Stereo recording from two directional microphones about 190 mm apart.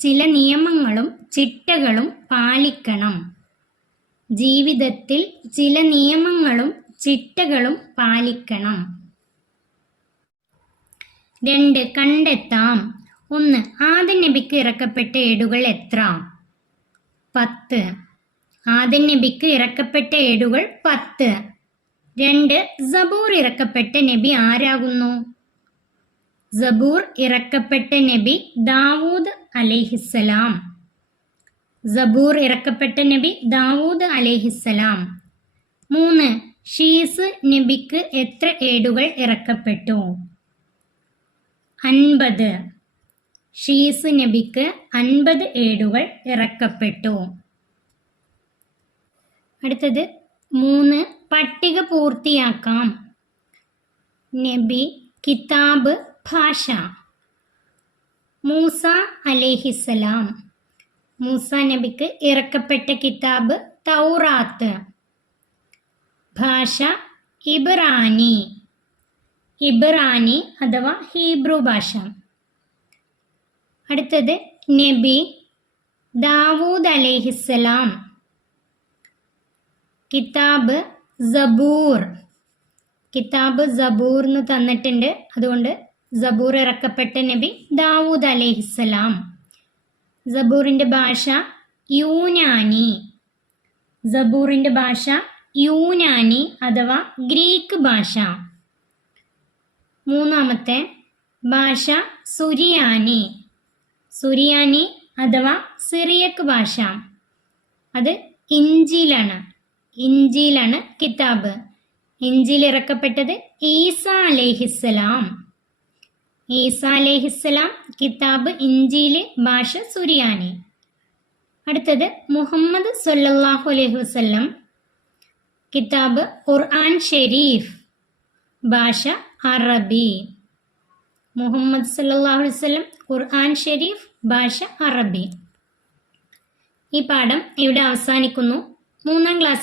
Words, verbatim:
ചില നിയമങ്ങളും ചിട്ടകളും പാലിക്കണം. ജീവിതത്തിൽ ചില നിയമങ്ങളും ചിട്ടകളും പാലിക്കണം. രണ്ട്. കണ്ടെത്താം. ഒന്ന്. ആദം നബിക്ക് ഇറക്കപ്പെട്ട ഏടുകൾ എത്ര? പത്ത്. ആദം നബിക്ക് ഇറക്കപ്പെട്ട ഏടുകൾ പത്ത്. രണ്ട്. സബൂർ ഇറക്കപ്പെട്ട നബി ആരാകുന്നു? സബൂർ ഇറക്കപ്പെട്ട നബി ദാവൂദ് അലൈഹിസ്സലാം. സബൂർ ഇറക്കപ്പെട്ട നബി ദാവൂദ് അലൈഹിസ്സലാം. മൂന്ന്. ഷീസ് നബിക്ക് എത്ര ഏടുകൾ ഇറക്കപ്പെട്ടു? അൻപത്. ഷീസ് നബിക്ക് അൻപത് ഏടുകൾ ഇറക്കപ്പെട്ടു. അടുത്തത് മൂന്ന്. പട്ടിക പൂർത്തിയാക്കാം. നബി, കിതാബ്, ഭാഷ. മൂസ അലൈഹിസ്സലാം. മൂസ നബിക്ക് ഇറക്കപ്പെട്ട കിതാബ് തൗറാത്ത്. ഭാഷ ഇബ്രാനി. ഇബ്രാനി അഥവാ ഹീബ്രു ഭാഷ. അടുത്തത് നബി ദാവൂദ് അലൈഹിസ്സലാം. കിതാബ് സബൂർ. കിതാബ് സബൂർ എന്ന് തന്നിട്ടുണ്ട്, അതുകൊണ്ട് സബൂർ ഇറക്കപ്പെട്ട നബി ദാവൂദ് അലൈഹിസ്സലാം. സബൂറിൻ്റെ ഭാഷ യൂനാനി. സബൂറിൻ്റെ ഭാഷ യൂനാനി അഥവാ ഗ്രീക്ക് ഭാഷ. മൂന്നാമത്തെ ഭാഷ സുറിയാനി. സുറിയാനി അഥവാ സിറിയക്ക് ഭാഷ. അത് ഇഞ്ചീലാണ്. ഇഞ്ചീലാണ് കിതാബ്. ഇഞ്ചീൽ ഇറക്കപ്പെട്ടത് ഈസ അലൈഹിസ്സലാം. ഈസ അലൈഹിസ്സലാം. കിതാബ് ഇഞ്ചീല്, ഭാഷ സുറിയാനി. അടുത്തത് മുഹമ്മദ് സ്വല്ലല്ലാഹു അലൈഹി വസല്ലം. കിതാബ് ഖുർആൻ ഷരീഫ്. ഭാഷ അറബി. മുഹമ്മദ് സല്ലല്ലാഹു അലൈഹി വസല്ലം ഖുർആൻ ഷരീഫ്, ഭാഷ അറബി. ഈ പാഠം ഇവിടെ അവസാനിക്കുന്നു. മൂന്നാം ക്ലാസ്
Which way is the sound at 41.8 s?
50° right (ahead or behind).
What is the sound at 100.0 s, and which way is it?
A woman's voice, 45° right (ahead or behind).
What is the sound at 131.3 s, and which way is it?
Music, 45° right (ahead or behind).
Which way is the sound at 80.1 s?
45° right (ahead or behind).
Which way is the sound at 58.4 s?
45° right (ahead or behind).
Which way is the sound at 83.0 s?
45° right (ahead or behind).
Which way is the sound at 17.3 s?
45° right (ahead or behind).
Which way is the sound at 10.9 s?
50° right (ahead or behind).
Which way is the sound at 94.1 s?
50° right (ahead or behind).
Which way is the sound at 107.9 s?
45° right (ahead or behind).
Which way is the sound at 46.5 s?
50° right (ahead or behind).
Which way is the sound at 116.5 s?
40° right (ahead or behind).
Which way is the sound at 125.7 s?
40° right (ahead or behind).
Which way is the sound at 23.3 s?
45° right (ahead or behind).